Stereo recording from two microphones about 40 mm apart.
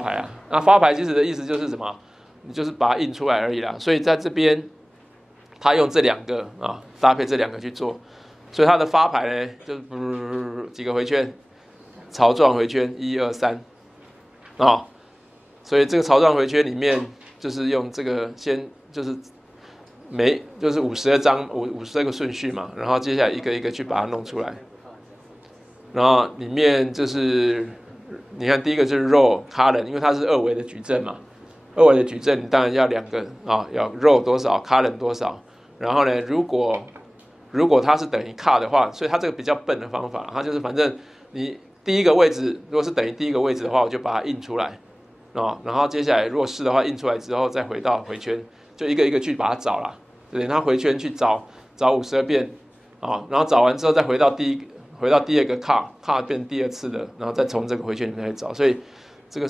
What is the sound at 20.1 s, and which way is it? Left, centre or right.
A man's voice, centre.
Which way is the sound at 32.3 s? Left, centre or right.
Centre.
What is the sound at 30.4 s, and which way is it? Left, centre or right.
Speech, right.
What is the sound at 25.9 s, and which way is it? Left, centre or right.
Speech, centre.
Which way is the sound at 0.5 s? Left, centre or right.
Right.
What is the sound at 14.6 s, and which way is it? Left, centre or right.
A man's voice, centre.